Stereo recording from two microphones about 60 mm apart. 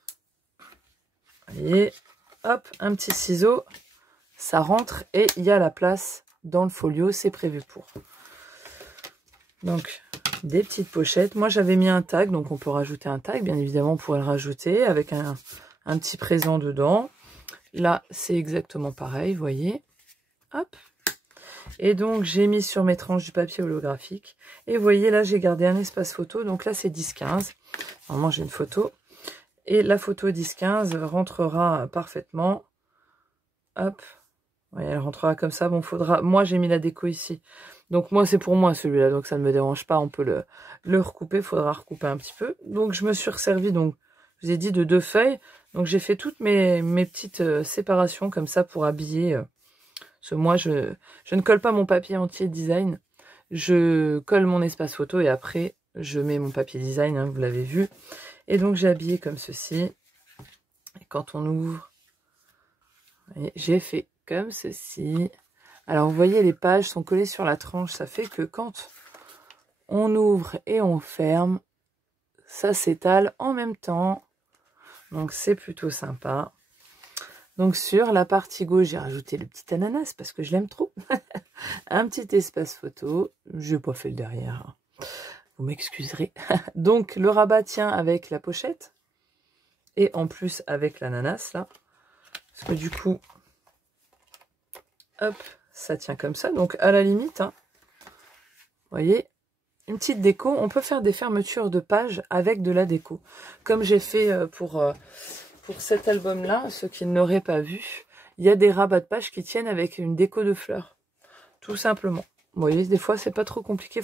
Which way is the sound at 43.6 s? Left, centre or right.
Right.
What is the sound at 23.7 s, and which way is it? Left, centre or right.
Speech, right.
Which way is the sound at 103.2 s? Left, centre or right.
Right.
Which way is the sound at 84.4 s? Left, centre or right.
Right.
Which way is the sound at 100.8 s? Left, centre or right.
Right.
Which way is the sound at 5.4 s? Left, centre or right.
Right.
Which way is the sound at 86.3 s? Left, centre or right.
Right.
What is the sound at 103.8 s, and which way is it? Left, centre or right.
Speech, right.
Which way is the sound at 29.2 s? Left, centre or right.
Right.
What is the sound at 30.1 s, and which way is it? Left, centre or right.
Speech, right.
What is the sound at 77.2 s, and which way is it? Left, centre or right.
A woman's voice, right.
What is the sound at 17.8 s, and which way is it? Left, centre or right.
Speech, centre.